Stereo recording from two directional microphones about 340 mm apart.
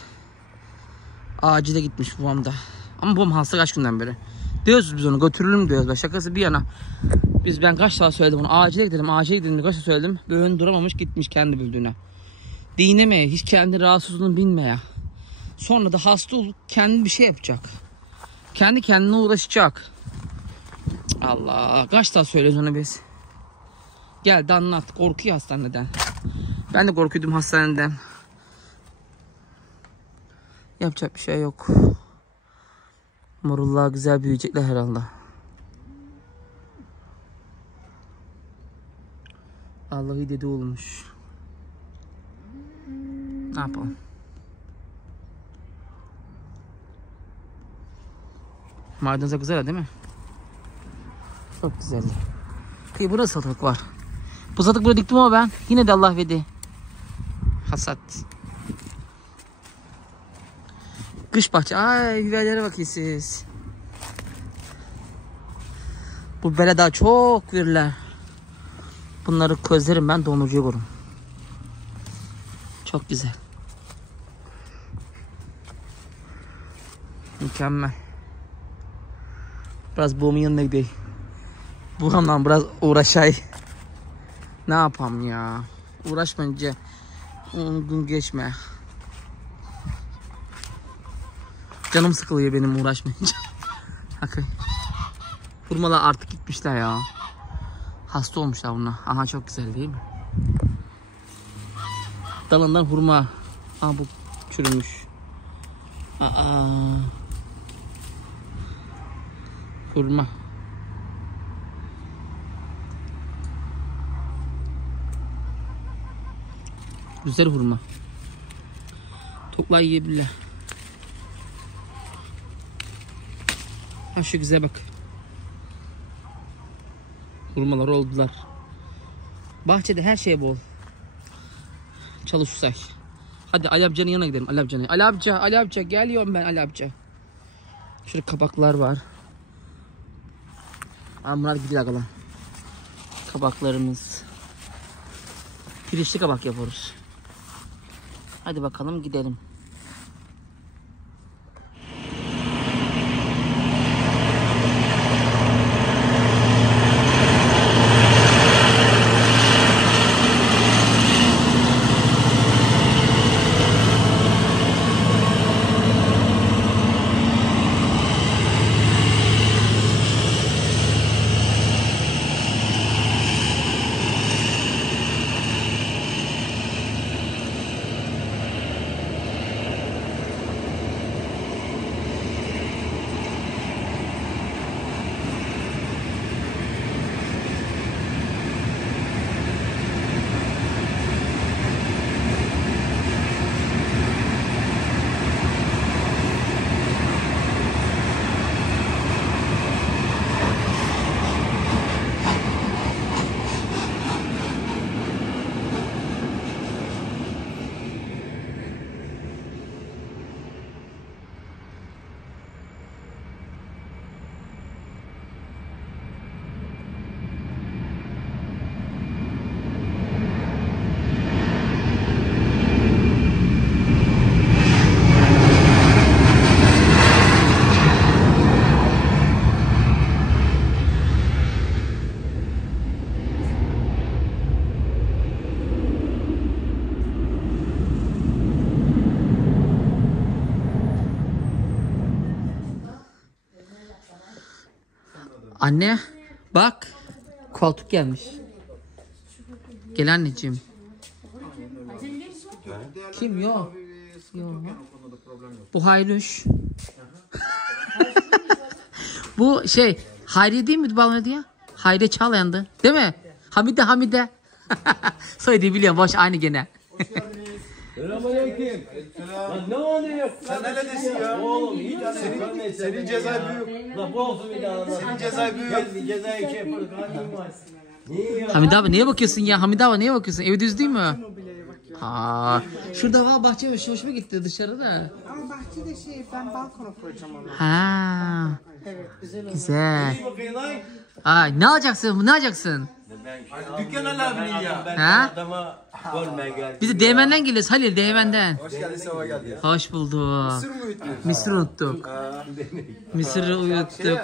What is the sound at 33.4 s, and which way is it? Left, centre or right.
Speech, centre.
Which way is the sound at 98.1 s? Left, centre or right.
Centre.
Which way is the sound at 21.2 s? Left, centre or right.
Centre.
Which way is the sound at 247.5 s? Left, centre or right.
Centre.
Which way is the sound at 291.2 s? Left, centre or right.
Centre.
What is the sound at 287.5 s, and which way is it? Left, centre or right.
A man's voice, centre.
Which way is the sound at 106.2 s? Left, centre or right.
Centre.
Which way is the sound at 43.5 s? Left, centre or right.
Centre.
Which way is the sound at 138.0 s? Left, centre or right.
Centre.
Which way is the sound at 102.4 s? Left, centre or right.
Centre.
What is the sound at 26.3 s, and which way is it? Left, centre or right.
Cap gun, centre.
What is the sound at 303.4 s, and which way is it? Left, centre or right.
Speech, centre.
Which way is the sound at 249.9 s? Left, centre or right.
Centre.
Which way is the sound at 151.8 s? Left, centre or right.
Centre.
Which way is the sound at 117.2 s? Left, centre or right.
Centre.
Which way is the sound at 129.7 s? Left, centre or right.
Right.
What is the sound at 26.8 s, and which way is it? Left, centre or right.
Speech, centre.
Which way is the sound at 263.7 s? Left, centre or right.
Centre.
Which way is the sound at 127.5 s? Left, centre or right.
Centre.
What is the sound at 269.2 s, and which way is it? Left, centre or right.
A man's voice, centre.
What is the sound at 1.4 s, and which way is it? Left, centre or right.
A man's voice, centre.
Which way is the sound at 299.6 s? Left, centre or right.
Centre.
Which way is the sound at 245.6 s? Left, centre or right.
Centre.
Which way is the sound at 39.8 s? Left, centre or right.
Centre.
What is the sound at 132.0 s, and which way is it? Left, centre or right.
A man's voice, centre.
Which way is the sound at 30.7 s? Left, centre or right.
Centre.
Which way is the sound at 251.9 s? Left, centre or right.
Centre.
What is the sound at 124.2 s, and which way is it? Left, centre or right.
Speech, right.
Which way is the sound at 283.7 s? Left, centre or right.
Left.